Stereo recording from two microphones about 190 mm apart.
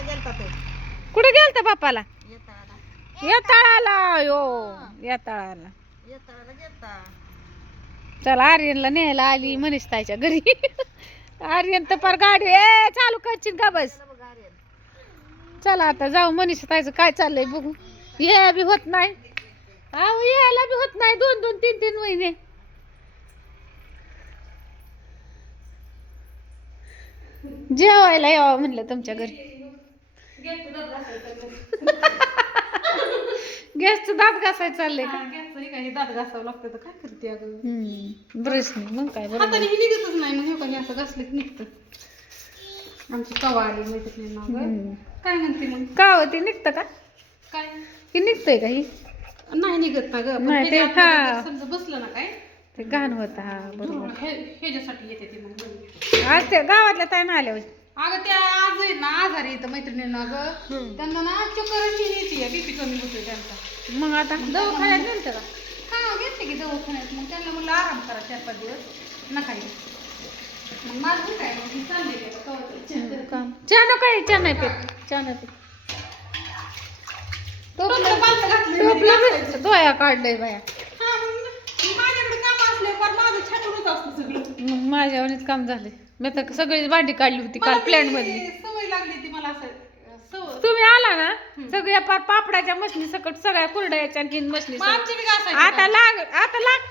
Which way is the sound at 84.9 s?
10° right (ahead or behind).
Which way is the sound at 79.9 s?
15° left (ahead or behind).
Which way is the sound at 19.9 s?
30° left (ahead or behind).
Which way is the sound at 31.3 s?
10° left (ahead or behind).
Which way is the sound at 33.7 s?
5° left (ahead or behind).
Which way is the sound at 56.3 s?
15° left (ahead or behind).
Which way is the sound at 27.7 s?
20° left (ahead or behind).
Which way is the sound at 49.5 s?
20° right (ahead or behind).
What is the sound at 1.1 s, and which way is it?
Speech, 5° right (ahead or behind).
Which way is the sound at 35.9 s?
10° right (ahead or behind).